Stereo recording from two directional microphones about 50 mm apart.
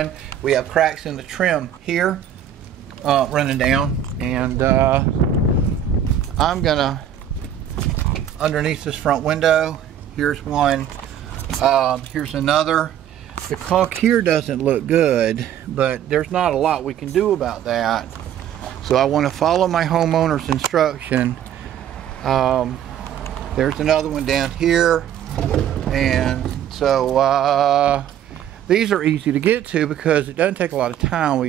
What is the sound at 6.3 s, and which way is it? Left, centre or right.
Speech, centre.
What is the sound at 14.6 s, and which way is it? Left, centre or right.
Speech, right.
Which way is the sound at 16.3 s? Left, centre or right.
Centre.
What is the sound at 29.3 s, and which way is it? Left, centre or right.
Speech, right.